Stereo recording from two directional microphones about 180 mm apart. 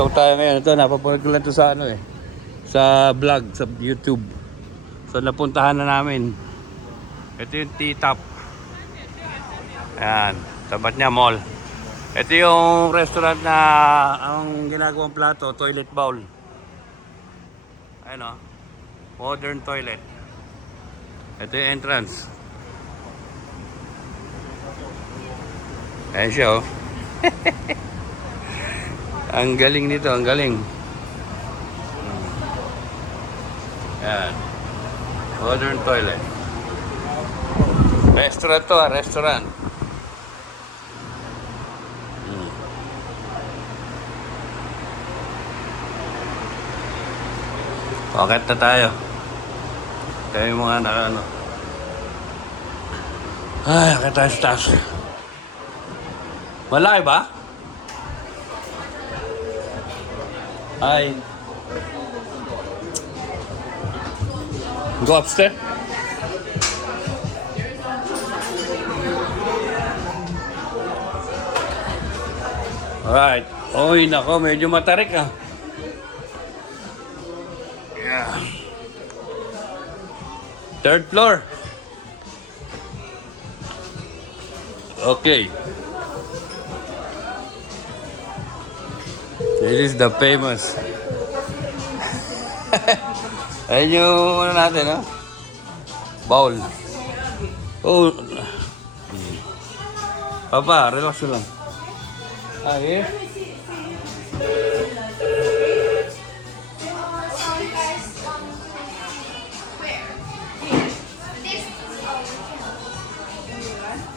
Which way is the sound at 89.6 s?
25° left (ahead or behind).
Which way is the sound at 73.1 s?
40° left (ahead or behind).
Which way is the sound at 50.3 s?
15° left (ahead or behind).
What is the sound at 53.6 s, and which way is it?
Speech, 30° left (ahead or behind).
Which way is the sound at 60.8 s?
30° left (ahead or behind).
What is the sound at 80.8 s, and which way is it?
A man's voice, 40° left (ahead or behind).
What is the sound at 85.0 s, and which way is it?
A man's voice, 35° left (ahead or behind).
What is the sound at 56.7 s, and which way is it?
Speech, 35° left (ahead or behind).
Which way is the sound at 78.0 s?
20° left (ahead or behind).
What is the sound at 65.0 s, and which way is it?
Speech, 45° left (ahead or behind).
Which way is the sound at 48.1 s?
15° left (ahead or behind).